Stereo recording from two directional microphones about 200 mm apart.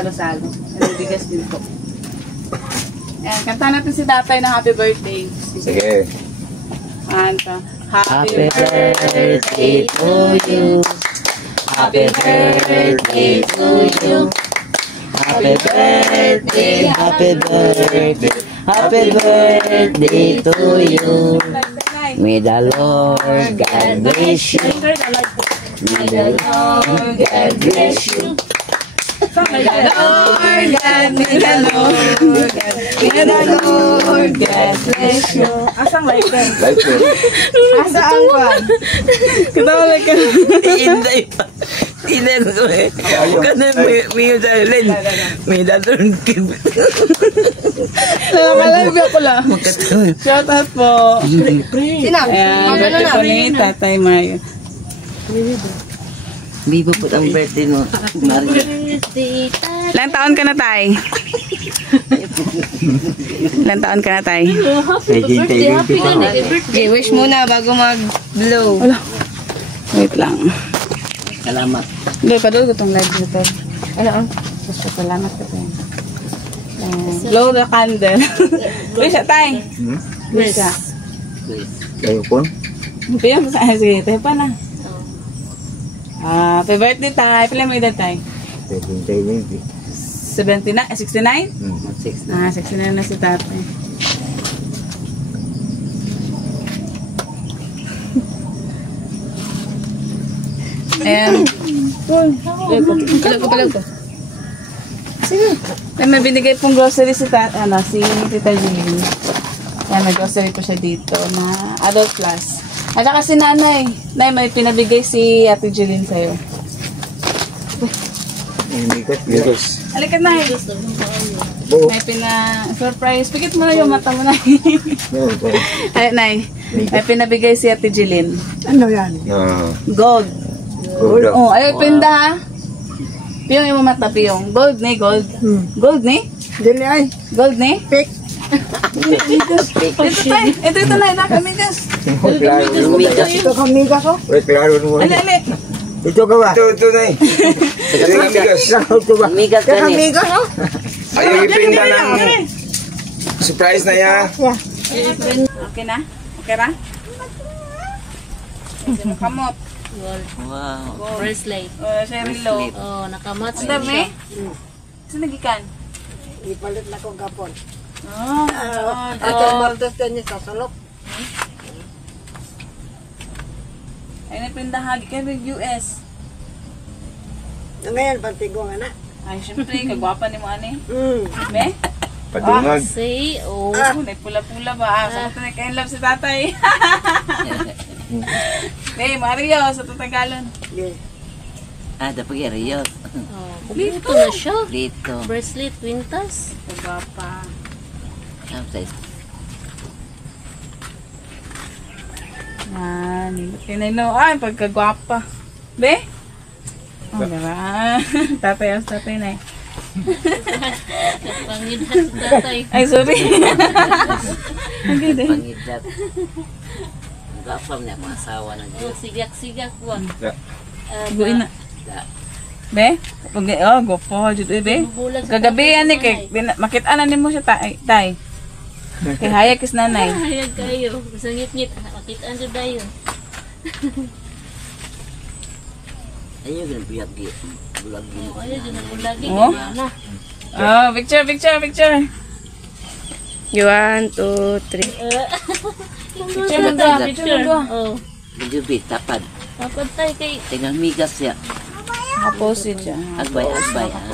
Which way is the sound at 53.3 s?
25° left (ahead or behind).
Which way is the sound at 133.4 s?
15° right (ahead or behind).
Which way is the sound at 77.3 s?
30° left (ahead or behind).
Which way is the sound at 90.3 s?
45° left (ahead or behind).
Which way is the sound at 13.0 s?
35° left (ahead or behind).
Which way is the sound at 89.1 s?
10° left (ahead or behind).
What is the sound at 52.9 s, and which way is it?
A woman's voice, 10° left (ahead or behind).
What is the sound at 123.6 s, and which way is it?
Speech, 25° right (ahead or behind).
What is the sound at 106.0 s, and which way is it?
Speech, 55° left (ahead or behind).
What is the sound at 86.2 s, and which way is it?
Speech, 35° left (ahead or behind).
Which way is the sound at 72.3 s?
50° left (ahead or behind).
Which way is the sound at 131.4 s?
15° right (ahead or behind).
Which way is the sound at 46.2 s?
60° right (ahead or behind).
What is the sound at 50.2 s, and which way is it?
Speech, 20° left (ahead or behind).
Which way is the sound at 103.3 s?
45° right (ahead or behind).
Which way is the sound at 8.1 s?
40° right (ahead or behind).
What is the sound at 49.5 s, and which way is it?
Speech, 60° right (ahead or behind).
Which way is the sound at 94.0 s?
25° left (ahead or behind).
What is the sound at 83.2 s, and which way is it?
Speech, 35° left (ahead or behind).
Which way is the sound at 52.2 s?
25° left (ahead or behind).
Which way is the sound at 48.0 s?
20° left (ahead or behind).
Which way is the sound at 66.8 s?
50° left (ahead or behind).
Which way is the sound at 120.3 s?
35° right (ahead or behind).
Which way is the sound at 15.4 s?
35° right (ahead or behind).